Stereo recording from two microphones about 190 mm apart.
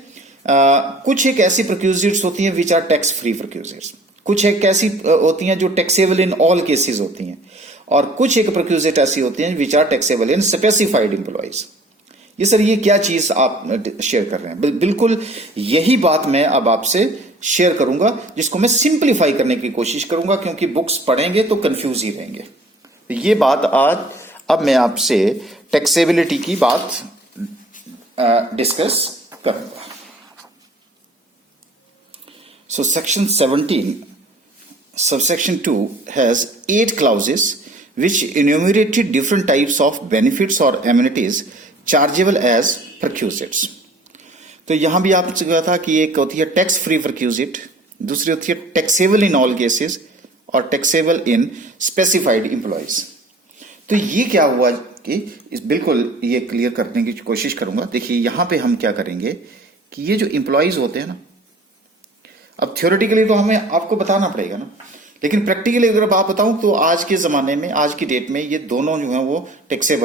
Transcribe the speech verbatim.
uh, कुछ एक ऐसी प्रोक्यूजिट्स होती हैं विच आर टैक्स फ्री प्रोक्यूजिट्स, कुछ एक ऐसी होती हैं जो टैक्सेबल इन ऑल केसेस होती हैं, और कुछ एक प्रोक्यूजिट ऐसी होती हैं which are taxable in specified employees. ये सर ये क्या चीज आप शेयर कर रहे हैं? बिल्कुल यही बात मैं अब आपसे शेयर करूंगा, जिसको मैं सिंप्लीफाई करने की कोशिश करूंगा, क्योंकि बुक्स पढ़ेंगे तो कंफ्यूज ही रहेंगे। तो ये बात आज अब मैं आपसे टैक्सेबिलिटी की बात डिस्कस करूंगा। So section seventeen subsection two has eight clauses which enumerated different types of benefits or amenities chargeable as perquisites। तो यहां भी आपसे कहा था कि एक होती है टैक्स फ्री परक्यूजिट, दूसरी होती है टैक्सेबल इन ऑल केसेस और टैक्सेबल इन स्पेसिफाइड एम्प्लॉइज। तो ये क्या हुआ कि इस बिल्कुल ये क्लियर करने की कोशिश करूंगा। देखिए यहां पे हम क्या करेंगे कि ये जो एम्प्लॉइज होते हैं ना, अब थ्योरेटिकली तो हमें आपको बताना पड़ेगा ना, लेकिन प्रैक्टिकली अगर आप बताऊं तो आज के जमाने में, आज की डेट में ये दोनों जो है वो टैक्सेबल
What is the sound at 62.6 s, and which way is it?
A woman's voice, 55° right (ahead or behind).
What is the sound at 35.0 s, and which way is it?
A man's voice, 35° right (ahead or behind).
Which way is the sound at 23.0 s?
5° right (ahead or behind).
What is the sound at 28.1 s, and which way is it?
Speech, 30° right (ahead or behind).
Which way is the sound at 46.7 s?
45° right (ahead or behind).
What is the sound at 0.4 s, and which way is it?
Speech, 40° right (ahead or behind).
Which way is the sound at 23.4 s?
Centre (ahead or behind).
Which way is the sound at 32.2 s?
35° right (ahead or behind).